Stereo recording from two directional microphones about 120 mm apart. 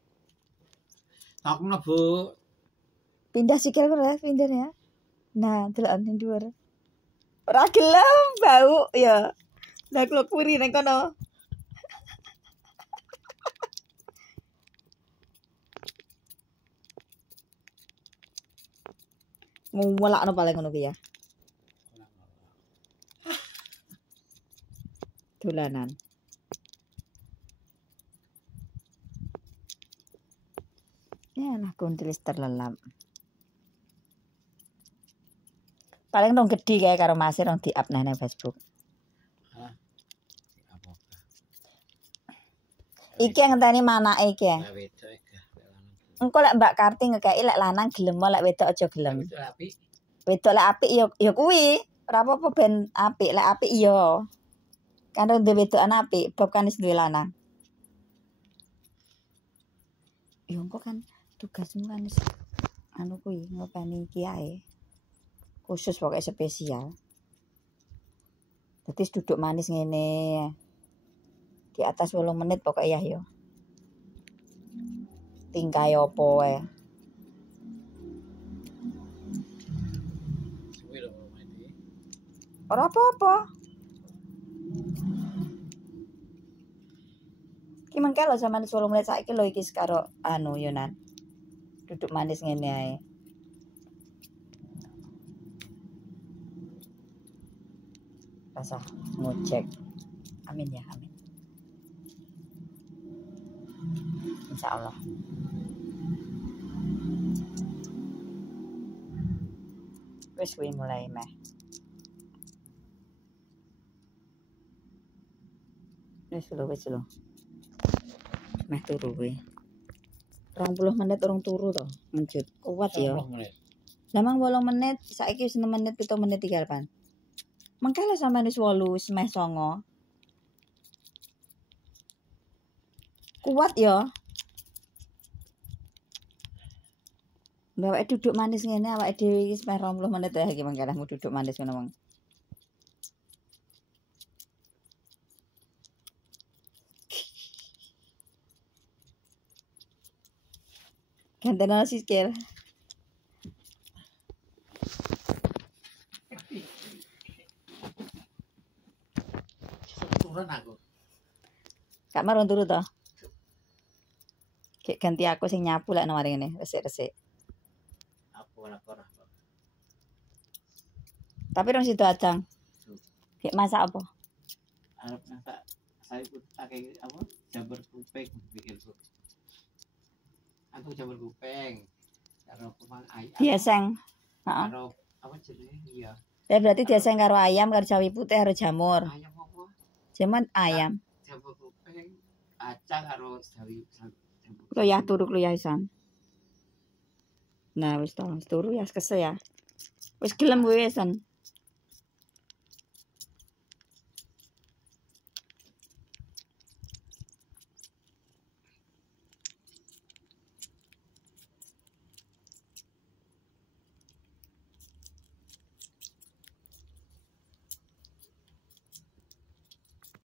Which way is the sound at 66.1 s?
35° left (ahead or behind).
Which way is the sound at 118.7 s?
10° left (ahead or behind).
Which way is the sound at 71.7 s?
35° left (ahead or behind).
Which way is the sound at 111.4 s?
30° left (ahead or behind).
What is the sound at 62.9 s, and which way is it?
A woman's voice, 20° left (ahead or behind).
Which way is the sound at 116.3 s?
10° left (ahead or behind).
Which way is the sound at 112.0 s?
90° left.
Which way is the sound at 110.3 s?
5° left (ahead or behind).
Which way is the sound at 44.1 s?
35° left (ahead or behind).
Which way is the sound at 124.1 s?
35° left (ahead or behind).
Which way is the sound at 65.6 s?
30° left (ahead or behind).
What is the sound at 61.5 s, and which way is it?
A woman's voice, 25° left (ahead or behind).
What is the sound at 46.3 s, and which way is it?
A woman's voice, 35° left (ahead or behind).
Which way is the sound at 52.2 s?
45° left (ahead or behind).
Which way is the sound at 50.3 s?
30° left (ahead or behind).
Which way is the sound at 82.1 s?
15° left (ahead or behind).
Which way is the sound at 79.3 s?
15° left (ahead or behind).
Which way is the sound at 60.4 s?
25° left (ahead or behind).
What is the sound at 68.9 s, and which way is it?
Speech, 30° left (ahead or behind).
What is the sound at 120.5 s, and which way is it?
Speech, 25° left (ahead or behind).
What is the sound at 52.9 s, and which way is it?
Speech, 30° left (ahead or behind).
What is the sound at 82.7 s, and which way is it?
Speech, 20° left (ahead or behind).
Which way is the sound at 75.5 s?
30° left (ahead or behind).